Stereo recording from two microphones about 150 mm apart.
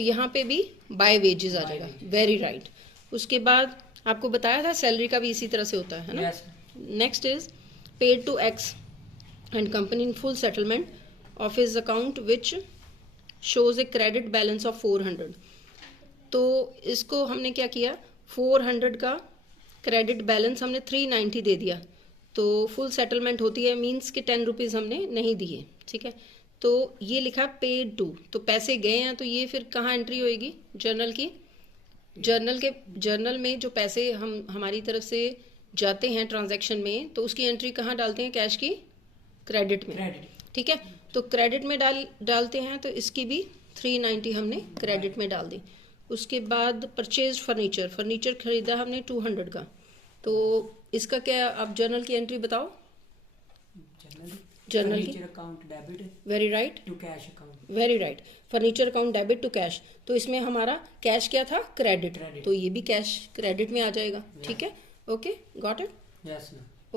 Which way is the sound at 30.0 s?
60° right (ahead or behind).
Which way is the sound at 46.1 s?
40° right (ahead or behind).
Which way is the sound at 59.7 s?
60° right (ahead or behind).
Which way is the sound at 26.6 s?
40° right (ahead or behind).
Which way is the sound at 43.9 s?
60° right (ahead or behind).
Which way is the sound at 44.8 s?
60° right (ahead or behind).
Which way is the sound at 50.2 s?
60° right (ahead or behind).